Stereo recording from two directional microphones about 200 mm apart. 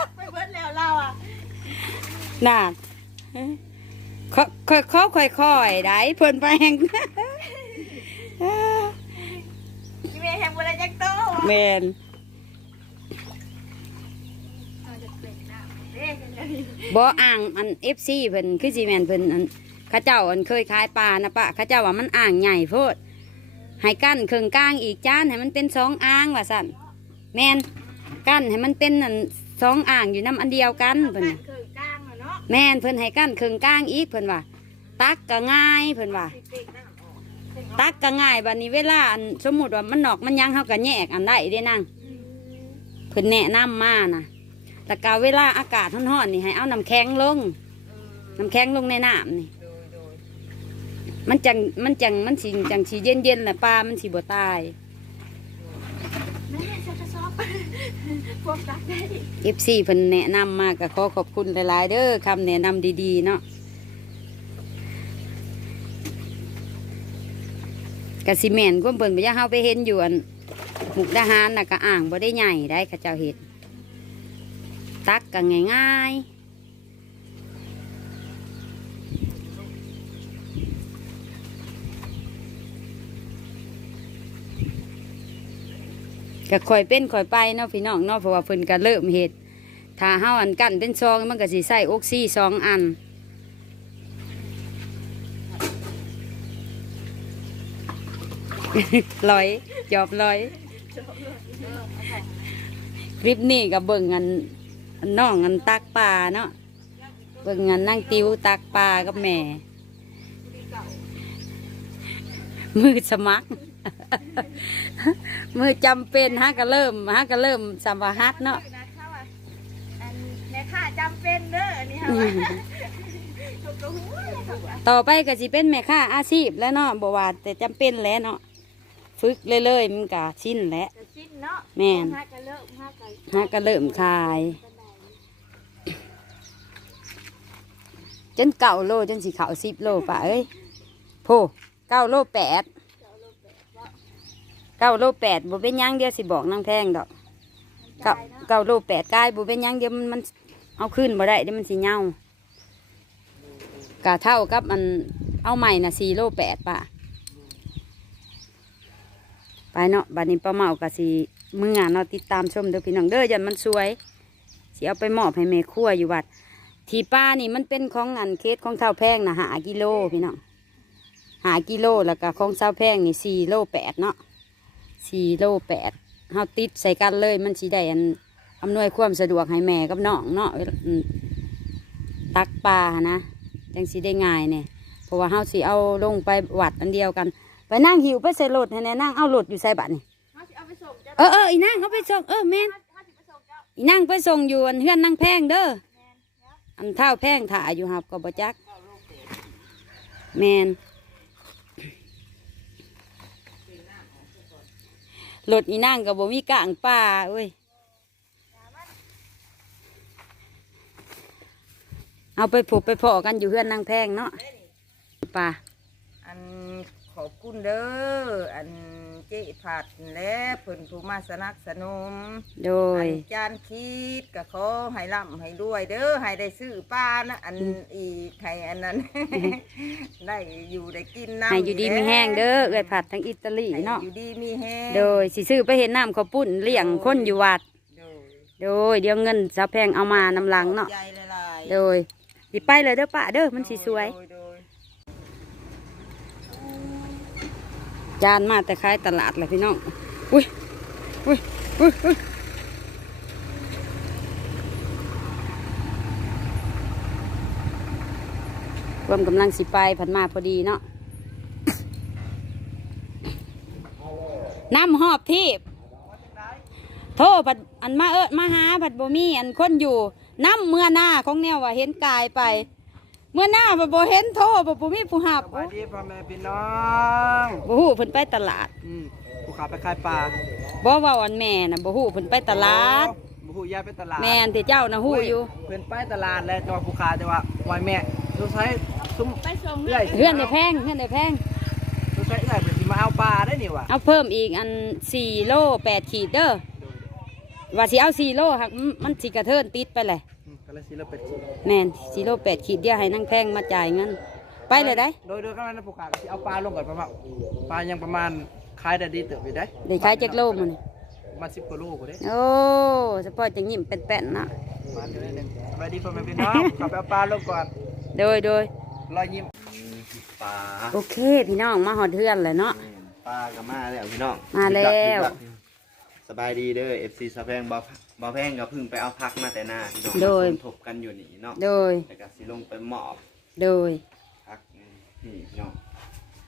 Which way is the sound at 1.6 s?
30° left (ahead or behind).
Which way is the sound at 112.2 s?
30° left (ahead or behind).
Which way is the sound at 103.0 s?
25° left (ahead or behind).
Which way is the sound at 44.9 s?
35° left (ahead or behind).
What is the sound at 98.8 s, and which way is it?
Speech, 40° left (ahead or behind).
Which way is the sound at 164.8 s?
5° left (ahead or behind).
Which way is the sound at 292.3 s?
5° left (ahead or behind).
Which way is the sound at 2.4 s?
30° left (ahead or behind).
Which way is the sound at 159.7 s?
15° left (ahead or behind).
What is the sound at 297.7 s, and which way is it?
Speech, 30° left (ahead or behind).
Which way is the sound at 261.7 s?
15° left (ahead or behind).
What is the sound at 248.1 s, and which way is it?
Speech, 20° left (ahead or behind).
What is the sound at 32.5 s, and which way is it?
Speech, 40° left (ahead or behind).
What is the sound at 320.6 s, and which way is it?
Speech, 10° left (ahead or behind).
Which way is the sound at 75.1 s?
35° left (ahead or behind).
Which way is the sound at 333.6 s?
25° left (ahead or behind).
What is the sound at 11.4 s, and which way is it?
Speech, 30° left (ahead or behind).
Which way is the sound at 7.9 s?
35° left (ahead or behind).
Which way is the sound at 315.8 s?
Centre (ahead or behind).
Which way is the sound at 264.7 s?
25° left (ahead or behind).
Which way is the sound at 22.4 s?
50° left (ahead or behind).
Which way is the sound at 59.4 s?
40° left (ahead or behind).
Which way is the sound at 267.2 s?
30° left (ahead or behind).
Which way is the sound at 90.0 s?
40° left (ahead or behind).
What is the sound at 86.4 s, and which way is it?
Speech, 35° left (ahead or behind).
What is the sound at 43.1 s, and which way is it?
Speech, 25° left (ahead or behind).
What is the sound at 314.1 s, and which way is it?
Speech, 10° left (ahead or behind).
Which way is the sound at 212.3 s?
25° left (ahead or behind).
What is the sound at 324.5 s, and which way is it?
Speech, 15° left (ahead or behind).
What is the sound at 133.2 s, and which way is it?
Speech, 25° left (ahead or behind).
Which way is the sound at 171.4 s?
15° left (ahead or behind).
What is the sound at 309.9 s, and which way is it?
Speech, 20° left (ahead or behind).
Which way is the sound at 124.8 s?
25° left (ahead or behind).